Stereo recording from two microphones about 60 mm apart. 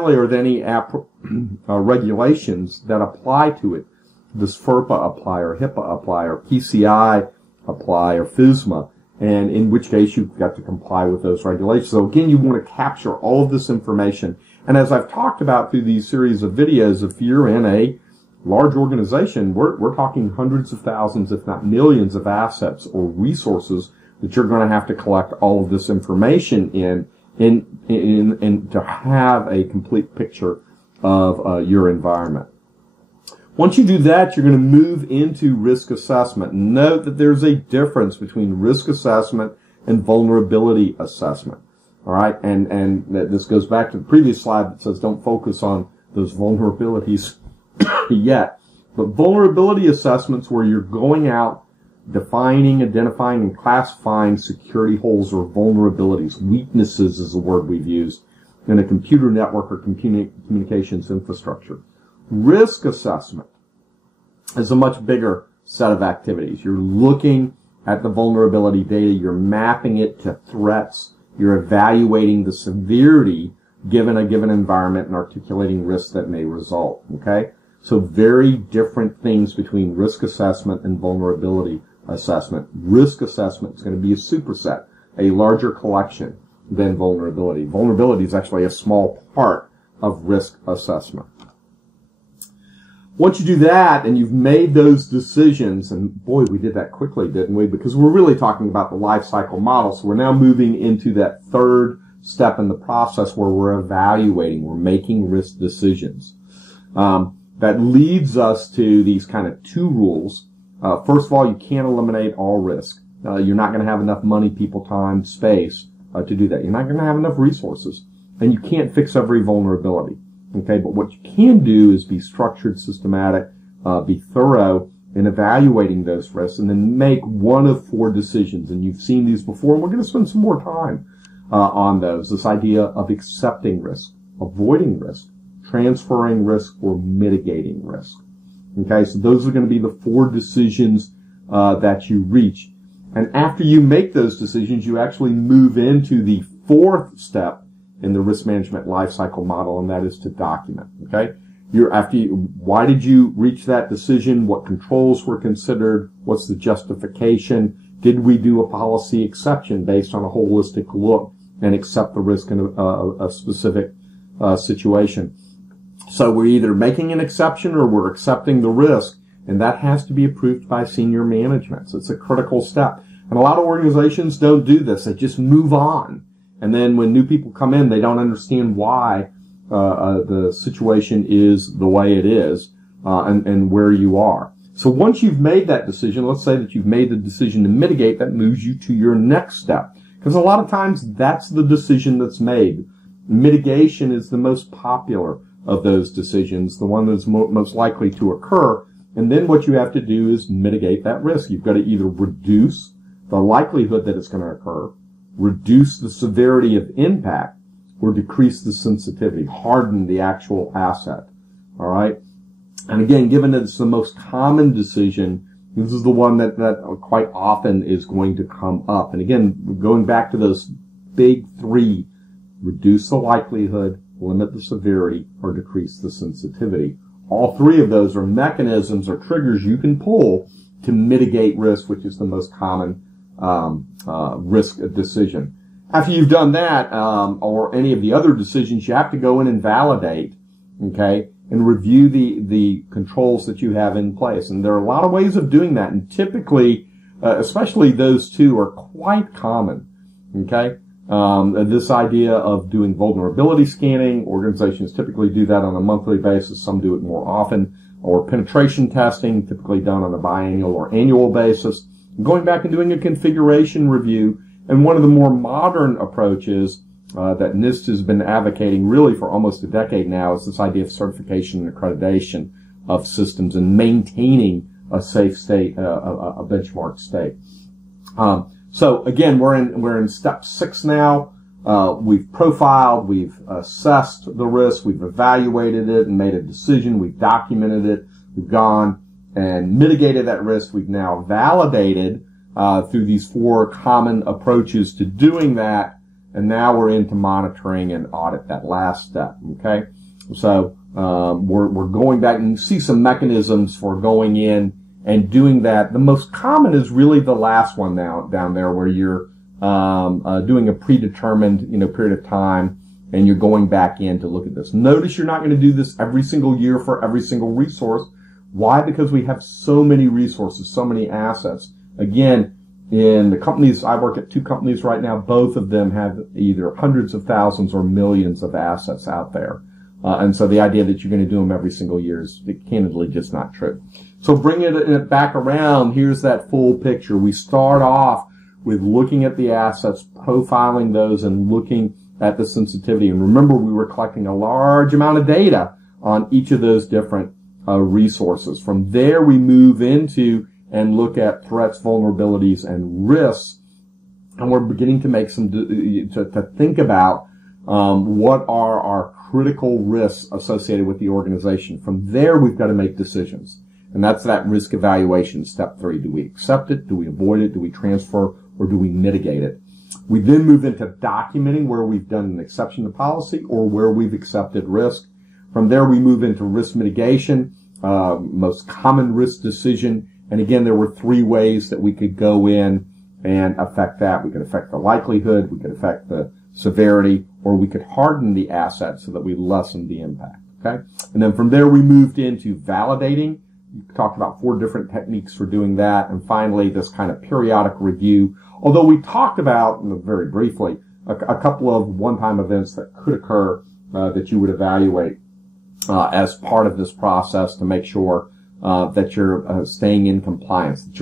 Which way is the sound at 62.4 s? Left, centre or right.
Right.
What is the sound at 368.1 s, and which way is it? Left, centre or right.
Speech, centre.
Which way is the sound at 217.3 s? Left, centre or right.
Right.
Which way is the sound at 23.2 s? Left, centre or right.
Right.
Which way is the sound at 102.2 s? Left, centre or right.
Right.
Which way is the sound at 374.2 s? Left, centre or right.
Right.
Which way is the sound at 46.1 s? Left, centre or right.
Right.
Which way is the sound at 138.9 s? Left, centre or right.
Right.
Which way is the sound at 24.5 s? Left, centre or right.
Right.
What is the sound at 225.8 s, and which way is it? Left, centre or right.
Speech, right.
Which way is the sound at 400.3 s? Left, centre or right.
Right.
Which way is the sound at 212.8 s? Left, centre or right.
Right.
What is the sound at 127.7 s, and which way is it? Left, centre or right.
Speech, centre.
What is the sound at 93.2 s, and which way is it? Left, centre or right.
Speech, right.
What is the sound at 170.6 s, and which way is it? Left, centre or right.
Speech, right.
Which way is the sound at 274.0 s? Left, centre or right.
Right.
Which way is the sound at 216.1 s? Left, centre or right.
Right.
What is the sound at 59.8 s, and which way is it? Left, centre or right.
Speech, right.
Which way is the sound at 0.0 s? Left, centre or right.
Right.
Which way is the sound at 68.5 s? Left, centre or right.
Right.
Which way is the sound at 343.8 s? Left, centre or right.
Right.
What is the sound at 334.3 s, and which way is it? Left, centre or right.
Speech, right.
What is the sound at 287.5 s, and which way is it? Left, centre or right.
Speech, right.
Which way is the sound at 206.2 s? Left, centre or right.
Right.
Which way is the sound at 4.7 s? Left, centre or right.
Right.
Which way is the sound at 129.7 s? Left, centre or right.
Right.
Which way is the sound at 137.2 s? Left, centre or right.
Right.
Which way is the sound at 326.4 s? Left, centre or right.
Right.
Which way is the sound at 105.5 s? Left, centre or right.
Right.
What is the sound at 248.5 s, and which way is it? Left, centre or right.
Speech, right.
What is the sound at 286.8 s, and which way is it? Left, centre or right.
Speech, right.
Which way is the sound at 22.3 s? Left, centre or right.
Right.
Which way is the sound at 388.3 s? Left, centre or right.
Right.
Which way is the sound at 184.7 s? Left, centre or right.
Right.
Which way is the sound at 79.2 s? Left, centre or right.
Right.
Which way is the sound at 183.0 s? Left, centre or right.
Right.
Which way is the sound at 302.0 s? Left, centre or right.
Right.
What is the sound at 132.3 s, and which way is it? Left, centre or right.
Speech, right.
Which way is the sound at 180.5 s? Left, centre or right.
Right.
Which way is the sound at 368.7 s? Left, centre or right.
Right.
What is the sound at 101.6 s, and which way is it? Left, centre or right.
Speech, right.